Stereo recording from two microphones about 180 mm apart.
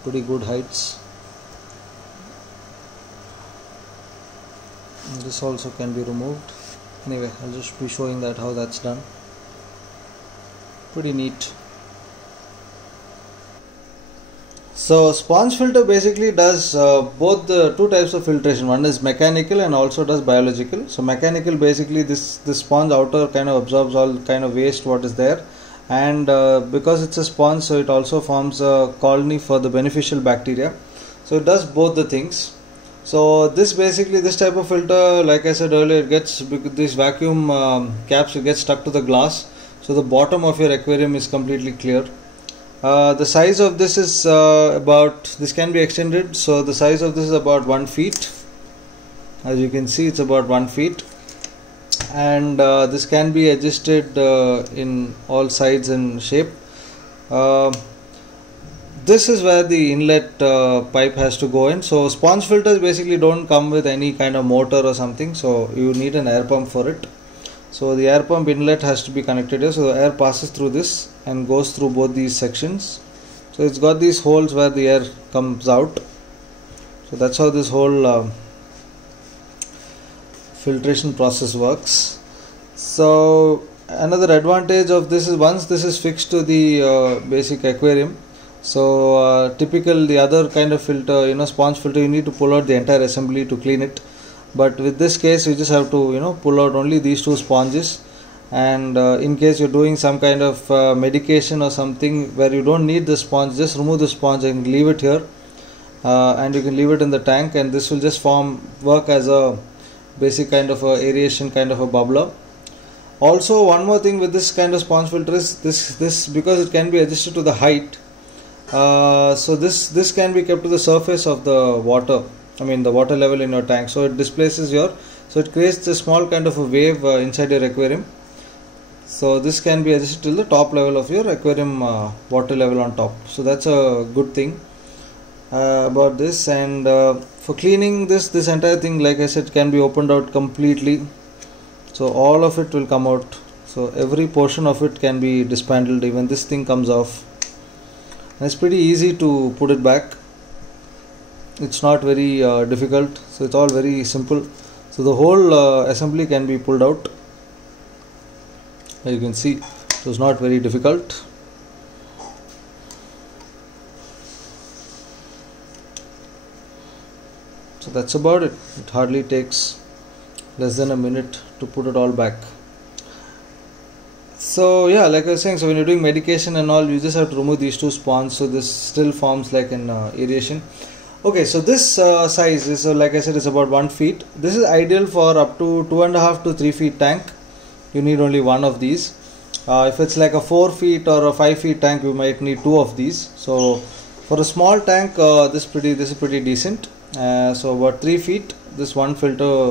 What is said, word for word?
pretty good heights. And this also can be removed. Anyway, I'll just be showing that how that's done. Pretty neat. So sponge filter basically does uh, both the two types of filtration. One is mechanical and also does biological. So mechanical, basically this this sponge outer kind of absorbs all kind of waste what is there, and uh, because it's a sponge, so it also forms a colony for the beneficial bacteria. So it does both the things. So this basically this type of filter, like I said earlier, it gets these vacuum um, caps, it gets stuck to the glass, so the bottom of your aquarium is completely clear. Uh, the size of this is uh, about, this can be extended, so the size of this is about one feet. As you can see, it's about one feet, and uh, this can be adjusted uh, in all sides and shape. Uh, this is where the inlet uh, pipe has to go in. So sponge filters basically don't come with any kind of motor or something, so you need an air pump for it. So the air pump inlet has to be connected here, so the air passes through this and goes through both these sections. So it's got these holes where the air comes out. So that's how this whole uh, filtration process works. So another advantage of this is once this is fixed to the uh, basic aquarium, so uh, typical the other kind of filter, you know, sponge filter, you need to pull out the entire assembly to clean it. But with this case, you just have to, you know, pull out only these two sponges, and uh, in case you're doing some kind of uh, medication or something where you don't need the sponge, just remove the sponge and leave it here, uh, and you can leave it in the tank, and this will just form work as a basic kind of a aeration kind of a bubbler. Also, one more thing with this kind of sponge filter is this this because it can be adjusted to the height, uh, so this this can be kept to the surface of the water, I mean the water level in your tank, so it displaces your, so it creates a small kind of a wave uh, inside your aquarium. So this can be adjusted till the top level of your aquarium uh, water level on top. So that's a good thing uh, about this. And uh, for cleaning this this entire thing, like I said, can be opened out completely, so all of it will come out. So every portion of it can be dismantled, even this thing comes off, and it's pretty easy to put it back. It's not very uh, difficult, so it's all very simple. So the whole uh, assembly can be pulled out. As you can see, it was not very difficult. So that's about it. It hardly takes less than a minute to put it all back. So yeah, like I was saying, so when you're doing medication and all, you just have to remove these two sponges, so this still forms like an uh, aeration. Okay, so this uh, size is, uh, like I said, is about one feet. This is ideal for up to two and a half to three feet tank. You need only one of these. Uh, if it's like a four feet or a five feet tank, you might need two of these. So for a small tank, uh, this pretty this is pretty decent. Uh, so about three feet, this one filter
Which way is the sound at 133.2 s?
45° right (ahead or behind).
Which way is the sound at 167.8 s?
35° right (ahead or behind).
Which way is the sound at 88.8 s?
40° right (ahead or behind).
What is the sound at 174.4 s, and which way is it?
Speech, 50° right (ahead or behind).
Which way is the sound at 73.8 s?
40° right (ahead or behind).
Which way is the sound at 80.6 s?
45° right (ahead or behind).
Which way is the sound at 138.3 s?
40° right (ahead or behind).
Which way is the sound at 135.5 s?
45° right (ahead or behind).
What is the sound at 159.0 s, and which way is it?
A man's voice, 40° right (ahead or behind).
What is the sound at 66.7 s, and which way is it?
Speech, 50° right (ahead or behind).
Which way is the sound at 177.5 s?
40° right (ahead or behind).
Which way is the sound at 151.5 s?
40° right (ahead or behind).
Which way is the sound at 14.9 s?
40° right (ahead or behind).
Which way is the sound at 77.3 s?
40° right (ahead or behind).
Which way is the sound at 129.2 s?
45° right (ahead or behind).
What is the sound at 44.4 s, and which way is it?
Speech, 40° right (ahead or behind).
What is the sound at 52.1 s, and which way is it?
Speech, 40° right (ahead or behind).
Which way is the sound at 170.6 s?
40° right (ahead or behind).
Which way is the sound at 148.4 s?
40° right (ahead or behind).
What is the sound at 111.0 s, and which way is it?
Speech, 50° right (ahead or behind).